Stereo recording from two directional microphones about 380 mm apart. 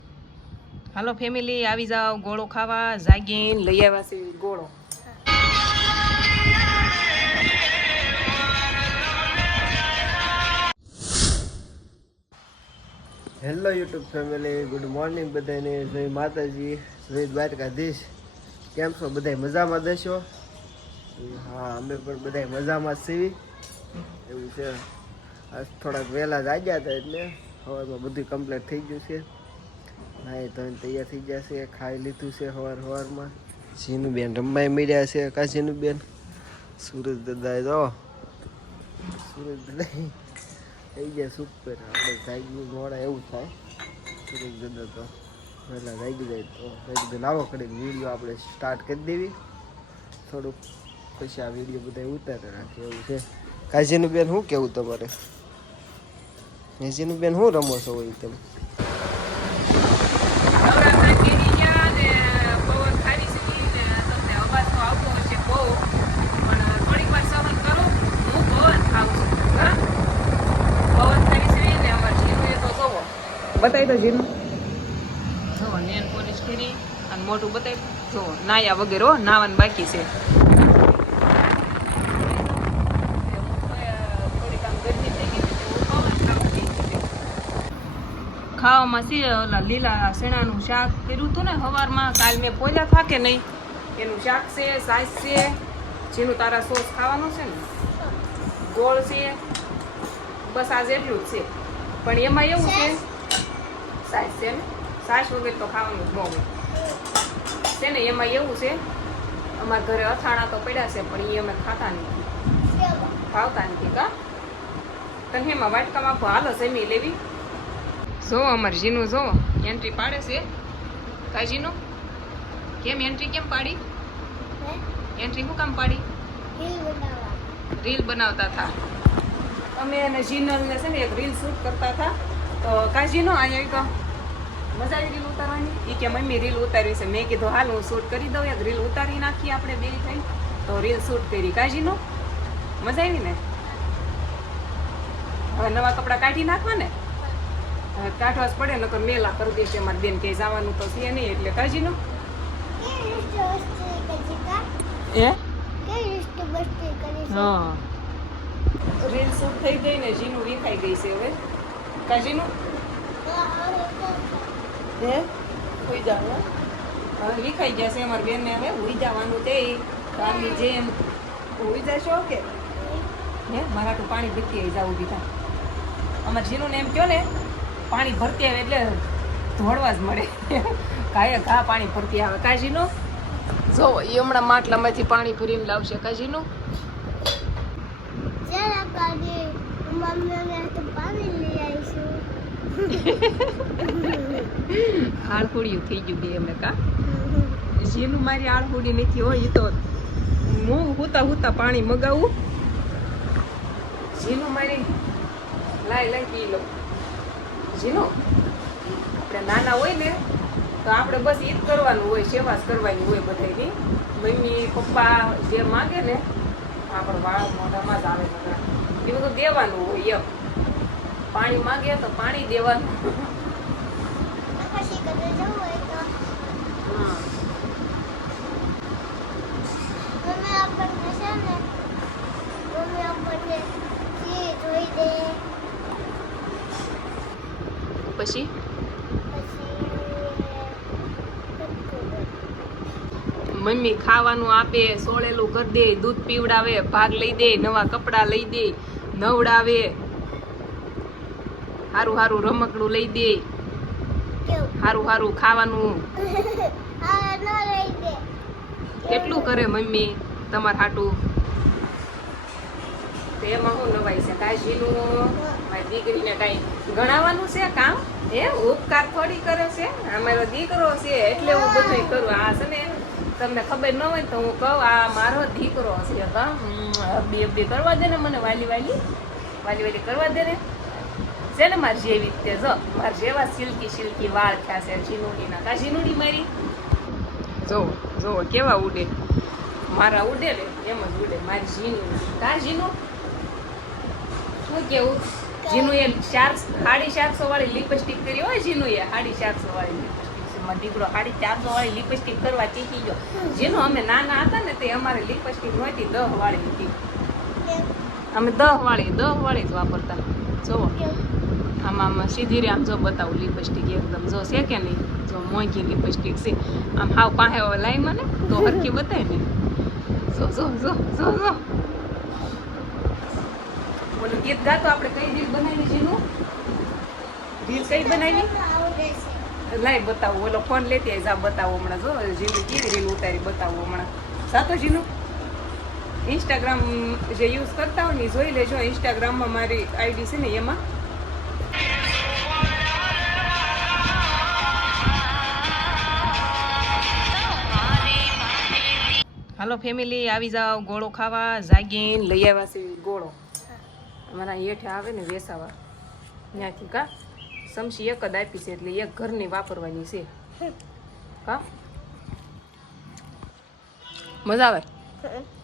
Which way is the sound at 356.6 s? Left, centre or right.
Centre.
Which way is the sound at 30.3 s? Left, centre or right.
Centre.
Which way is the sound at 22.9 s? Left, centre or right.
Centre.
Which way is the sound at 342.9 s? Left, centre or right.
Centre.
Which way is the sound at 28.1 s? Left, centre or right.
Centre.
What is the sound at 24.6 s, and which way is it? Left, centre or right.
A man's voice, centre.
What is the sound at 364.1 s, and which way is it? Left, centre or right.
Music, centre.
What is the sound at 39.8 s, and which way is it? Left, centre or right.
Speech, centre.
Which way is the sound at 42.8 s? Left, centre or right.
Centre.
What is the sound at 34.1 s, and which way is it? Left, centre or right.
A man's voice, centre.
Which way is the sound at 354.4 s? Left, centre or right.
Centre.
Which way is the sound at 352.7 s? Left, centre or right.
Centre.